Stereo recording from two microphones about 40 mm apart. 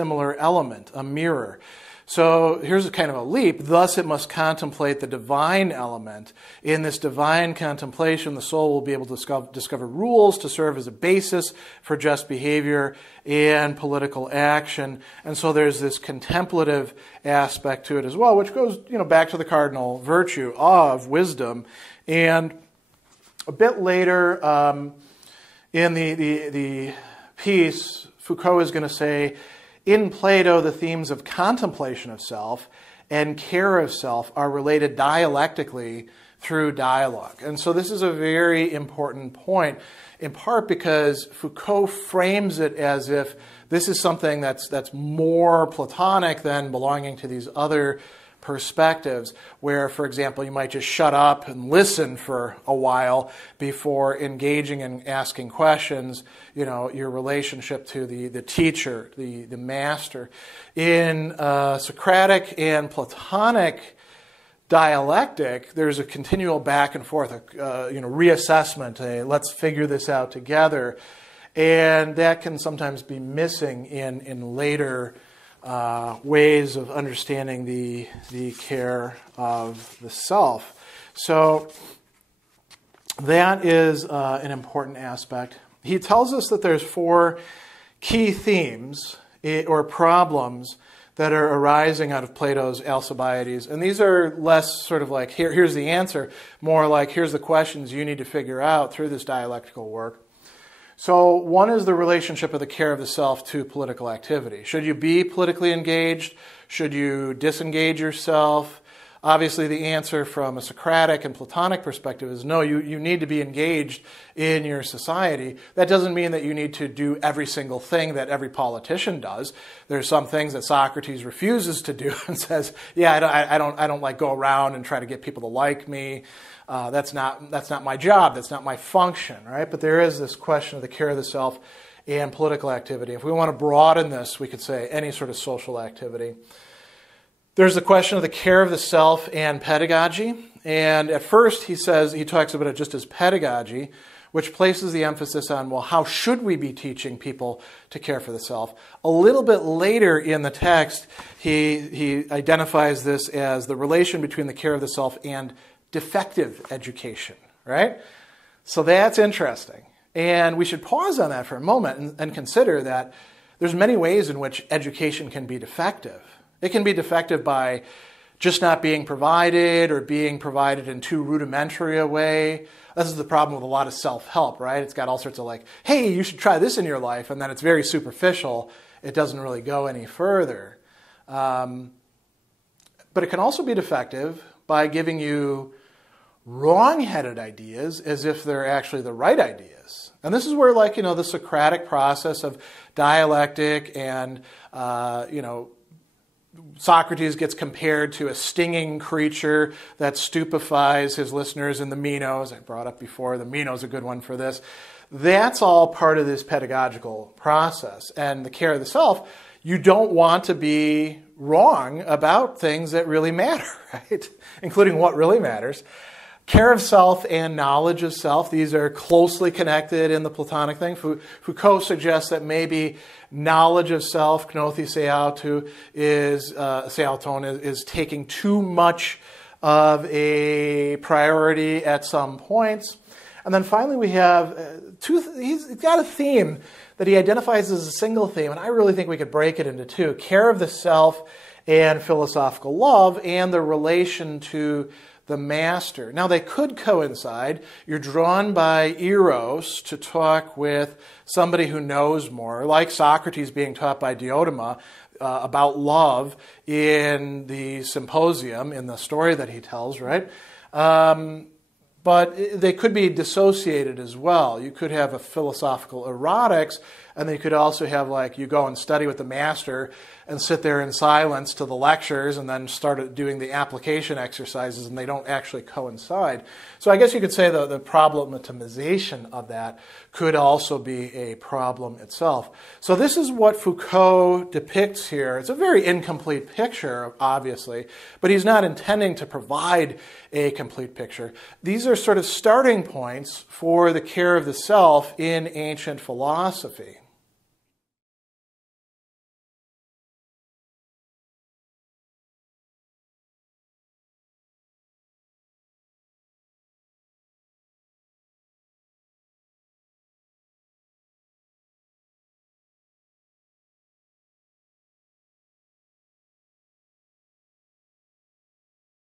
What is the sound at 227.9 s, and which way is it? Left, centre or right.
Speech, centre.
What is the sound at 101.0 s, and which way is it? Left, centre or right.
Speech, right.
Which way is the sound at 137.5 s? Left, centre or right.
Centre.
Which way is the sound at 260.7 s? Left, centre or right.
Centre.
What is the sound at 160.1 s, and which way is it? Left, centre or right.
A man's voice, centre.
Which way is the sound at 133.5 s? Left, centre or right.
Centre.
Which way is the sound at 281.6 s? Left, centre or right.
Centre.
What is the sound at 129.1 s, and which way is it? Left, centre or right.
Speech, right.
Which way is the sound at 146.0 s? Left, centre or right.
Centre.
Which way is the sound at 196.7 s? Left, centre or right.
Centre.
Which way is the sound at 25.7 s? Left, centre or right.
Right.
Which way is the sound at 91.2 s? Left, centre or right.
Centre.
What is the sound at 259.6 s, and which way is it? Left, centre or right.
Speech, right.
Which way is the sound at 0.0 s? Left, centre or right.
Centre.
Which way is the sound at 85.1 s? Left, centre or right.
Right.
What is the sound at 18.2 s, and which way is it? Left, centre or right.
A man's voice, right.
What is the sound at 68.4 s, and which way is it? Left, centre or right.
Speech, centre.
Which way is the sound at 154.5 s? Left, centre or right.
Centre.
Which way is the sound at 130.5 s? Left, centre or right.
Centre.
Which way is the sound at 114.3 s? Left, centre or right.
Centre.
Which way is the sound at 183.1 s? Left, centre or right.
Centre.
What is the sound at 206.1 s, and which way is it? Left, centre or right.
A man's voice, right.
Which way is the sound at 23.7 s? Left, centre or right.
Right.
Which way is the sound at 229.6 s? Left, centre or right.
Centre.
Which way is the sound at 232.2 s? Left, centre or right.
Right.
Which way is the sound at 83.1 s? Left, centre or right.
Centre.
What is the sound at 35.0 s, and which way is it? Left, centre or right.
Speech, centre.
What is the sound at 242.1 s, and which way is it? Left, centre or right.
Speech, right.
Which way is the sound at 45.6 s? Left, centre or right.
Centre.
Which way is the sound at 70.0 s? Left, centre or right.
Right.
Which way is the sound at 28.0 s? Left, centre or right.
Centre.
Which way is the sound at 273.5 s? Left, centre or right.
Centre.